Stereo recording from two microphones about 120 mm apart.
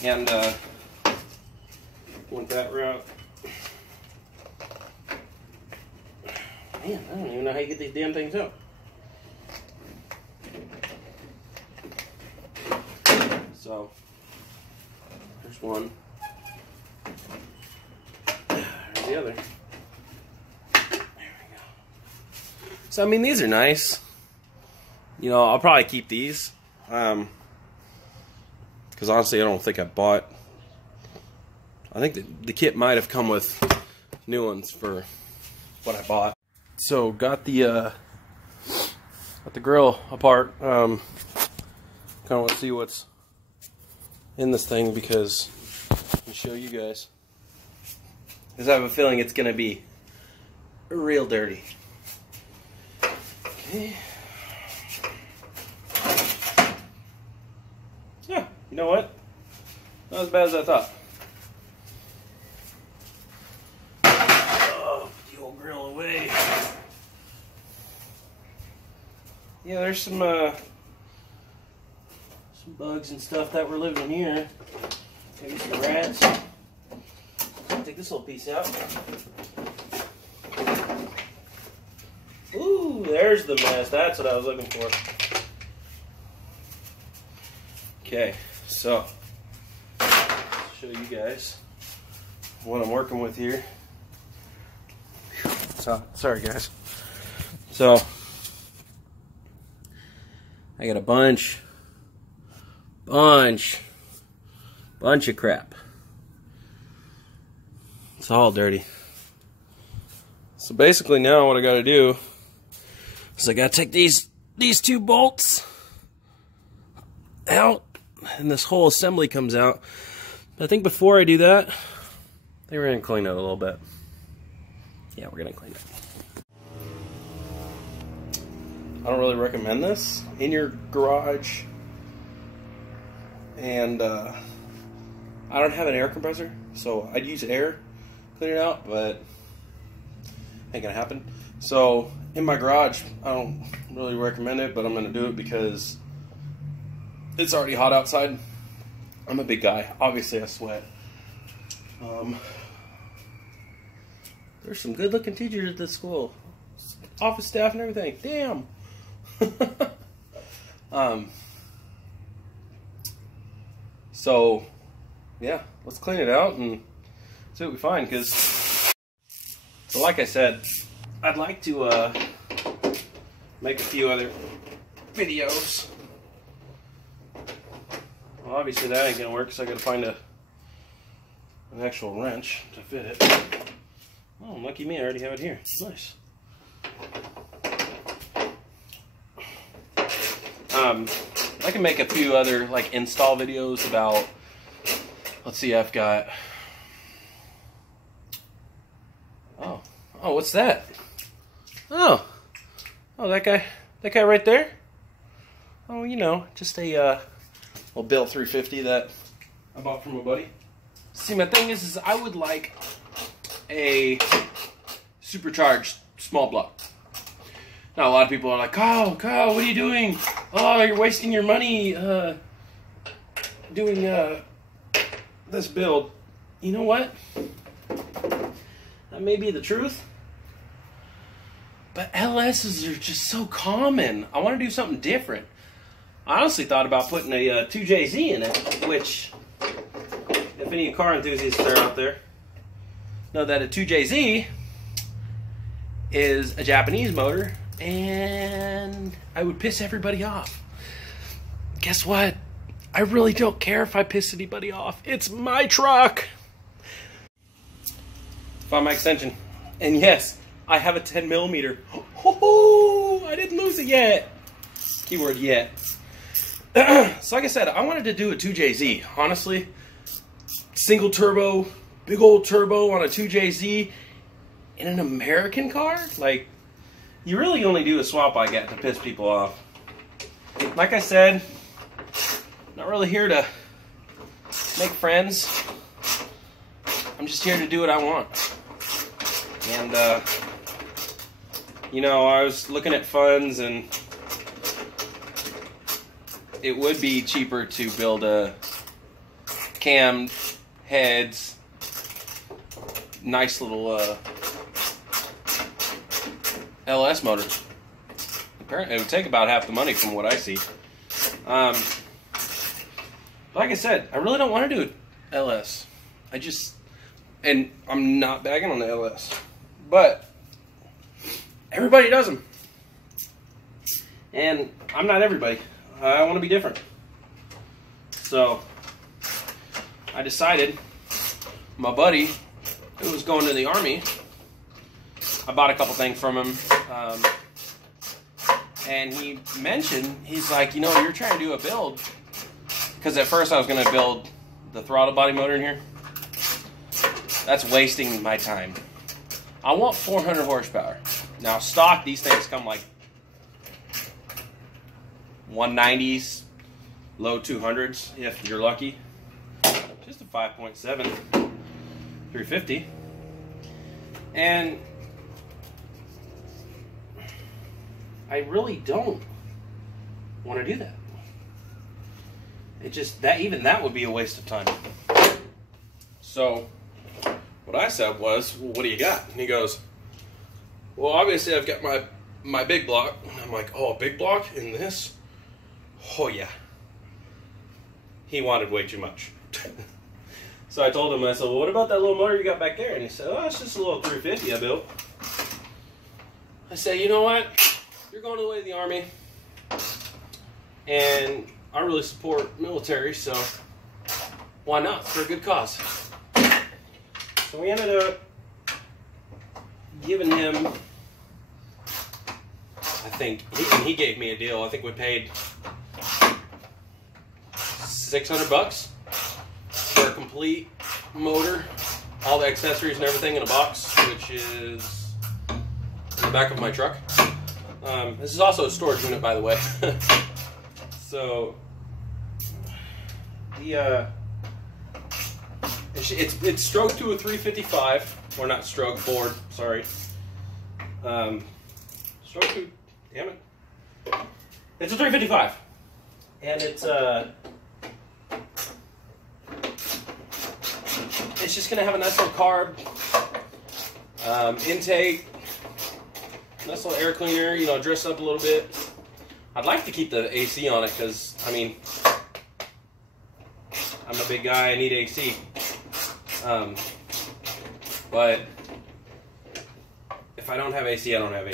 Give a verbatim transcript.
and uh, went that route. Man, I don't even know how you get these damn things up. So, there's one. There's the other. There we go. So, I mean, these are nice. You know, I'll probably keep these. Um, because honestly, I don't think I bought... I think the, the kit might have come with new ones for what I bought. So, got the, uh, got the grill apart. Um, kind of want to see what's in this thing because I'll show you guys. Because I have a feeling it's going to be real dirty. Okay. Yeah, you know what? Not as bad as I thought. Oh, put the old grill away. Yeah, there's some uh, some bugs and stuff that were living here. Maybe some rats. I'll take this little piece out. Ooh, there's the mess. That's what I was looking for. Okay, so I'll show you guys what I'm working with here. So, sorry guys. So I got a bunch, bunch, bunch of crap. It's all dirty. So basically now what I got to do is I got to take these these two bolts out, and this whole assembly comes out. But I think before I do that, I think we're gonna clean it a little bit. Yeah, we're gonna clean it. I don't really recommend this in your garage, and uh, I don't have an air compressor, so I'd use air, clean it out, but ain't gonna happen. So in my garage, I don't really recommend it, but I'm gonna do it because it's already hot outside. I'm a big guy, obviously I sweat. Um, there's some good looking teachers at this school, office staff and everything. Damn. um, so, yeah, let's clean it out and see what we find. Because, so like I said, I'd like to uh, make a few other videos. Well, obviously that ain't gonna work because I gotta find a an actual wrench to fit it. Oh, lucky me, I already have it here. Nice. Um, I can make a few other like install videos about, let's see, I've got, oh, oh, what's that? Oh, oh, that guy, that guy right there? Oh, you know, just a, uh, little Bill three fifty that I bought from a buddy. See, my thing is, is I would like a supercharged small block. Now, a lot of people are like, Kyle, Kyle, what are you doing? Oh, you're wasting your money uh, doing uh, this build. You know what? That may be the truth. But L S's are just so common. I want to do something different. I honestly thought about putting a uh, two J Z in it, which, if any car enthusiasts are out there, know that a two J Z is a Japanese motor, and I would piss everybody off. Guess what? I really don't care if I piss anybody off. It's my truck. Found my extension. And yes, I have a ten millimeter. Oh, I didn't lose it yet. Keyword yet. So like I said, I wanted to do a two J Z. Honestly, single turbo, big old turbo on a two J Z in an American car? Like, you really only do a swap like that to piss people off. Like I said, not really here to make friends. I'm just here to do what I want. And, uh, you know, I was looking at funds, and it would be cheaper to build a cammed heads, nice little uh, L S motor. Apparently, it would take about half the money from what I see. Um, like I said, I really don't want to do an L S. I just, and I'm not bagging on the L S, but everybody does them, and I'm not everybody. I want to be different. So I decided, my buddy who was going to the Army, I bought a couple things from him, um, and he mentioned, he's like, you know, you're trying to do a build, because at first I was going to build the throttle body motor in here. That's wasting my time. I want four hundred horsepower. Now stock, these things come like one nineties, low two hundreds if you're lucky. Just a five point seven, three fifty. And I really don't want to do that. It just, that even that would be a waste of time. So what I said was, well, what do you got? And he goes, well, obviously I've got my my big block. And I'm like, oh, a big block in this? Oh yeah. He wanted way too much. So I told him, I said, well, what about that little motor you got back there? And he said, oh, it's just a little three fifty I built. I said, you know what? You're going away to the Army, and I really support military, so why not? For a good cause. So we ended up giving him, I think, he, he gave me a deal. I think we paid six hundred bucks for a complete motor, all the accessories and everything in a box, which is in the back of my truck. Um, this is also a storage unit, by the way. So the uh, it's, it's it's stroked to a three fifty-five, or not stroked, bored. Sorry. Um, stroked to, damn it. It's a three fifty-five, and it's uh, it's just gonna have a nice little carb um, intake. Nice little air cleaner, you know, dress up a little bit. I'd like to keep the A C on it because, I mean, I'm a big guy, I need A C. Um, but if I don't have A C, I don't have A C.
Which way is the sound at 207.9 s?
35° left (ahead or behind).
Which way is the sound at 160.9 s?
20° left (ahead or behind).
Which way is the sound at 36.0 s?
25° left (ahead or behind).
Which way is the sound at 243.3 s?
5° right (ahead or behind).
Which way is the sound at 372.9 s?
15° right (ahead or behind).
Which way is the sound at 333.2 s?
5° right (ahead or behind).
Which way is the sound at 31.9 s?
25° left (ahead or behind).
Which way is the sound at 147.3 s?
20° left (ahead or behind).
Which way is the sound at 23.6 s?
25° left (ahead or behind).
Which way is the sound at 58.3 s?
Centre (ahead or behind).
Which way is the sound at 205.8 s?
10° left (ahead or behind).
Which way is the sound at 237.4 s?
15° right (ahead or behind).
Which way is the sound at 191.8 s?
5° right (ahead or behind).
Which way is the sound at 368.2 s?
15° right (ahead or behind).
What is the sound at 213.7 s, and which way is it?
Speech, 5° right (ahead or behind).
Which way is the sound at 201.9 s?
35° left (ahead or behind).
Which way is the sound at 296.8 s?
Centre (ahead or behind).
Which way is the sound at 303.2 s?
Centre (ahead or behind).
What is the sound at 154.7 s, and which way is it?
Speech, 15° left (ahead or behind).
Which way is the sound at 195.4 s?
Centre (ahead or behind).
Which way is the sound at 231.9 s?
Centre (ahead or behind).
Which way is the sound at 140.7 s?
25° left (ahead or behind).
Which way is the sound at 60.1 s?
5° left (ahead or behind).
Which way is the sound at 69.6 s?
5° left (ahead or behind).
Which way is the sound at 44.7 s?
50° left (ahead or behind).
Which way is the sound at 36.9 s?
15° left (ahead or behind).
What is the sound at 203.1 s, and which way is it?
Speech, 15° left (ahead or behind).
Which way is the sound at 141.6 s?
20° left (ahead or behind).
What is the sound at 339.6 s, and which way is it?
Speech, centre (ahead or behind).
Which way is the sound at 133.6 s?
20° left (ahead or behind).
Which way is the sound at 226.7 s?
Centre (ahead or behind).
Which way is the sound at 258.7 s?
10° left (ahead or behind).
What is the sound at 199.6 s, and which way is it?
Dog, 5° left (ahead or behind).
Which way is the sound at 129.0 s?
20° left (ahead or behind).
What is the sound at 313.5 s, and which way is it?
A man's voice, 5° right (ahead or behind).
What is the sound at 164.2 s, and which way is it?
Speech, 20° left (ahead or behind).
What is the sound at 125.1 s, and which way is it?
Speech, 20° left (ahead or behind).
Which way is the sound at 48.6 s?
10° left (ahead or behind).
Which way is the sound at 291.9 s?
5° right (ahead or behind).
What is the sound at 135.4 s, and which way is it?
Speech, 20° left (ahead or behind).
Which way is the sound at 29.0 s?
30° left (ahead or behind).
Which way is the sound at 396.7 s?
5° right (ahead or behind).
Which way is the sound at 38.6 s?
35° left (ahead or behind).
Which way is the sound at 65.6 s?
20° left (ahead or behind).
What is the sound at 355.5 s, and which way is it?
Speech, centre (ahead or behind).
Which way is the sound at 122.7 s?
20° left (ahead or behind).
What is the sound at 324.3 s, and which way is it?
Speech, 15° right (ahead or behind).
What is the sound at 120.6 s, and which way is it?
Speech, 90° left.